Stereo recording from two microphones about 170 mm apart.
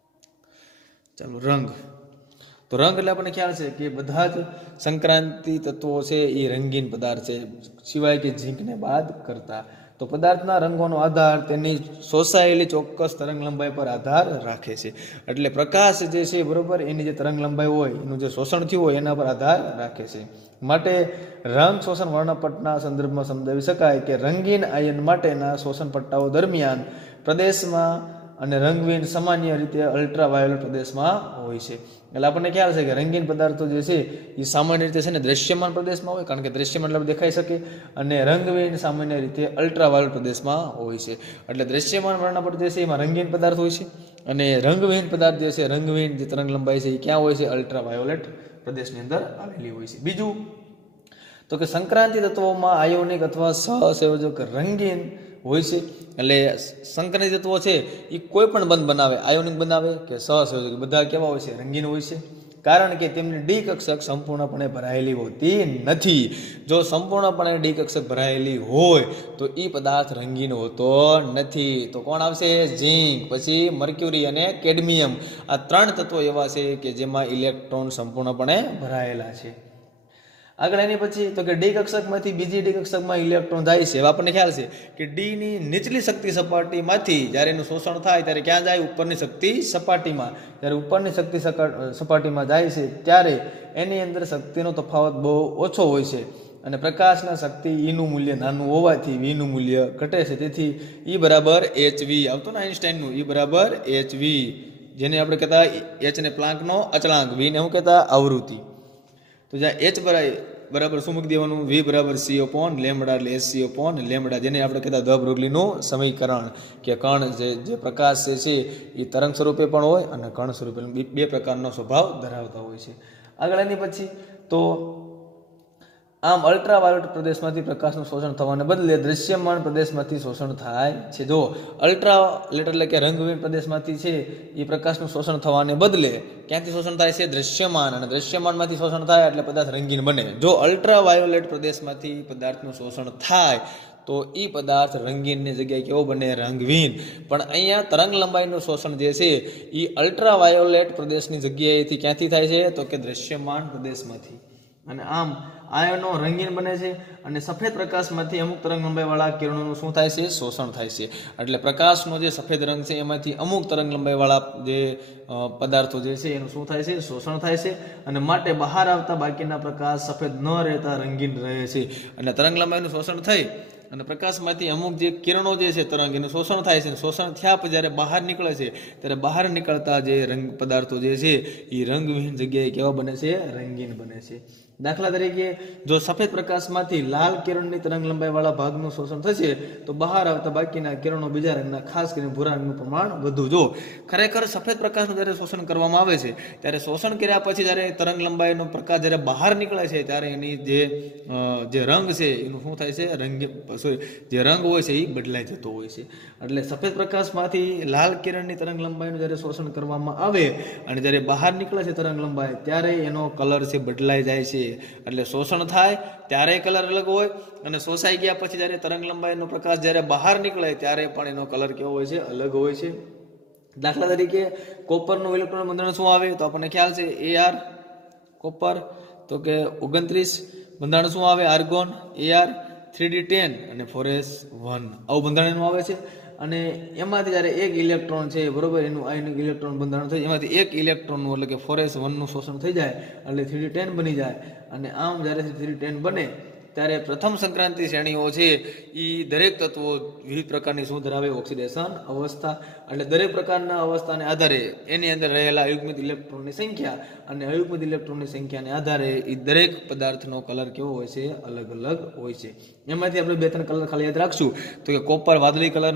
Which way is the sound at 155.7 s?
15° right (ahead or behind).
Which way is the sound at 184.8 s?
25° right (ahead or behind).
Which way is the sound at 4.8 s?
45° right (ahead or behind).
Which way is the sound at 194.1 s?
65° right (ahead or behind).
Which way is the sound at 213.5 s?
45° right (ahead or behind).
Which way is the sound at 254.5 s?
60° right (ahead or behind).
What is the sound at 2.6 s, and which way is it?
A man's voice, 35° right (ahead or behind).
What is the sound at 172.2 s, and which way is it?
A man's voice, 50° right (ahead or behind).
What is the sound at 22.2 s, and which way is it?
A man's voice, 25° right (ahead or behind).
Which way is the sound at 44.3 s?
40° right (ahead or behind).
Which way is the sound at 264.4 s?
60° right (ahead or behind).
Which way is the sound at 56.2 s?
45° right (ahead or behind).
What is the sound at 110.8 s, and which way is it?
A man's voice, 40° right (ahead or behind).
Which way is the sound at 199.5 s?
50° right (ahead or behind).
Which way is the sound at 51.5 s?
30° right (ahead or behind).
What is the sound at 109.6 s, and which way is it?
A man's voice, 45° right (ahead or behind).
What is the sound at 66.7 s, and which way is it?
A man's voice, 40° right (ahead or behind).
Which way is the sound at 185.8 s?
45° right (ahead or behind).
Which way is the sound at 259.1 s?
55° right (ahead or behind).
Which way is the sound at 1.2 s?
65° right (ahead or behind).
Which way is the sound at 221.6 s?
40° right (ahead or behind).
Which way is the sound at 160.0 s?
30° right (ahead or behind).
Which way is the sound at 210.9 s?
50° right (ahead or behind).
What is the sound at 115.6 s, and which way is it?
A man's voice, 20° right (ahead or behind).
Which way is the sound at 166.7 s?
15° right (ahead or behind).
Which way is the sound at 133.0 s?
30° right (ahead or behind).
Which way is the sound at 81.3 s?
30° right (ahead or behind).